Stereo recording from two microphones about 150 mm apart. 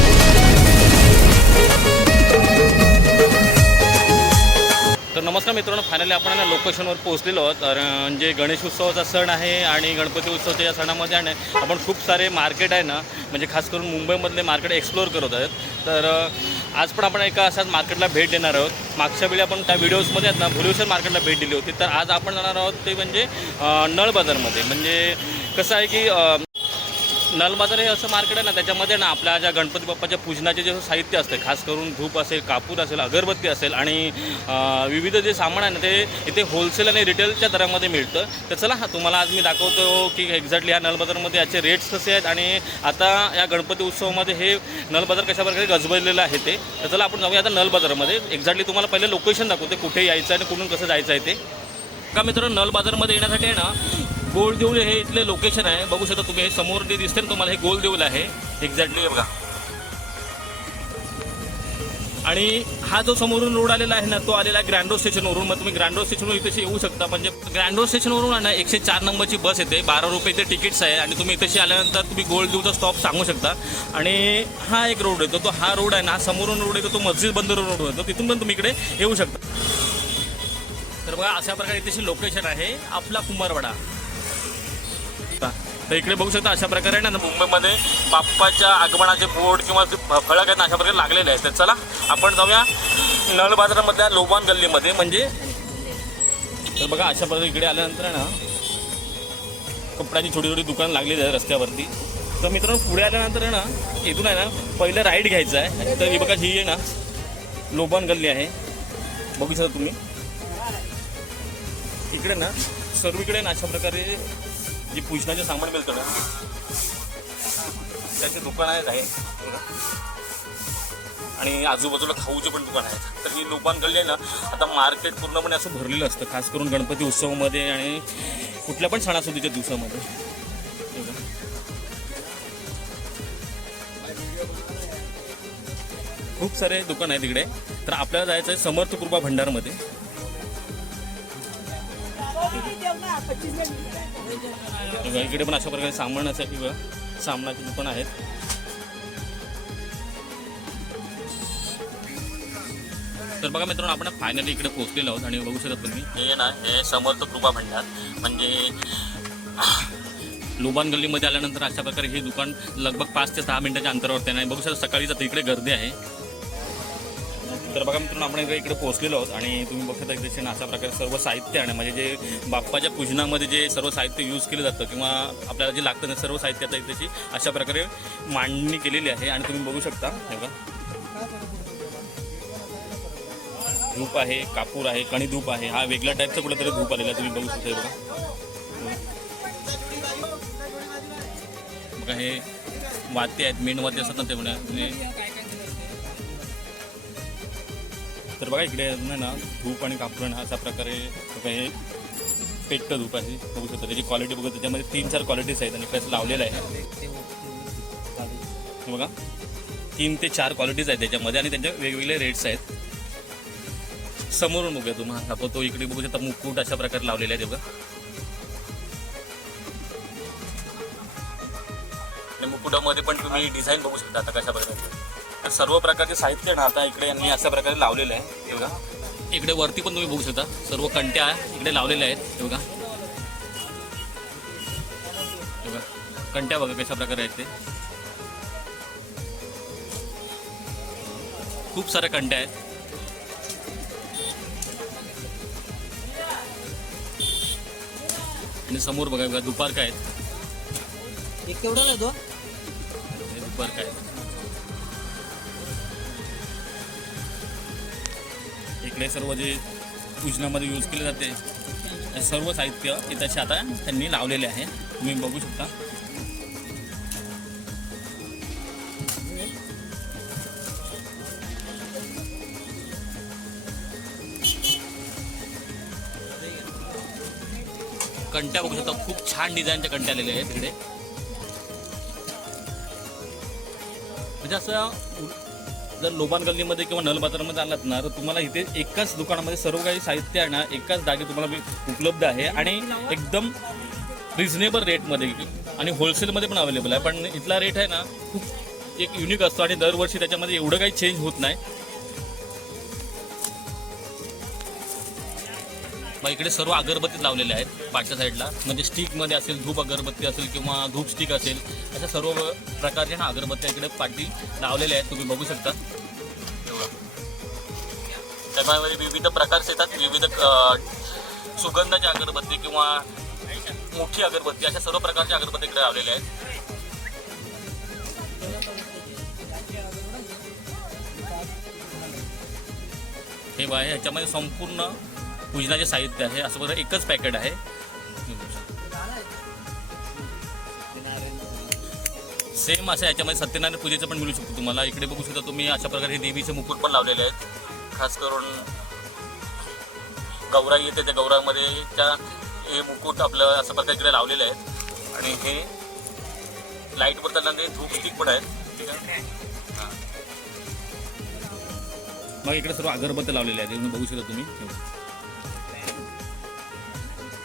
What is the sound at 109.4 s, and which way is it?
Speech, 20° right (ahead or behind).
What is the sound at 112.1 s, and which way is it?
Speech, 20° right (ahead or behind).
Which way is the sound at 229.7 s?
Centre (ahead or behind).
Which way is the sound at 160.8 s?
Centre (ahead or behind).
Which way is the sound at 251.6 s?
40° left (ahead or behind).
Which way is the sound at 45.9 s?
5° right (ahead or behind).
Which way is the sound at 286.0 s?
15° right (ahead or behind).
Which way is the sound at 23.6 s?
5° right (ahead or behind).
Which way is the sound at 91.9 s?
5° right (ahead or behind).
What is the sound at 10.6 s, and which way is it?
Speech, 5° right (ahead or behind).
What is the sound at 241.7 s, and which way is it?
Speech, centre (ahead or behind).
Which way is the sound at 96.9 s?
10° right (ahead or behind).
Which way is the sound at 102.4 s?
15° right (ahead or behind).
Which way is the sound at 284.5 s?
10° right (ahead or behind).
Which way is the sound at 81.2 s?
5° right (ahead or behind).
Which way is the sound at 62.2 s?
5° right (ahead or behind).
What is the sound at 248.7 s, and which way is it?
Speech, 5° right (ahead or behind).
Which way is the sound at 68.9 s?
5° right (ahead or behind).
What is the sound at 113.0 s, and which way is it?
Speech, 5° right (ahead or behind).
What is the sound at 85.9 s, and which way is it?
Speech, 5° right (ahead or behind).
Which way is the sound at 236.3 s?
Centre (ahead or behind).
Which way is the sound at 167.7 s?
5° right (ahead or behind).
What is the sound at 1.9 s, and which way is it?
Music, centre (ahead or behind).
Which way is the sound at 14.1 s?
5° right (ahead or behind).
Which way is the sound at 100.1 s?
5° right (ahead or behind).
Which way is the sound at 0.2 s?
Centre (ahead or behind).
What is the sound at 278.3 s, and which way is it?
A man's voice, centre (ahead or behind).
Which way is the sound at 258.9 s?
5° right (ahead or behind).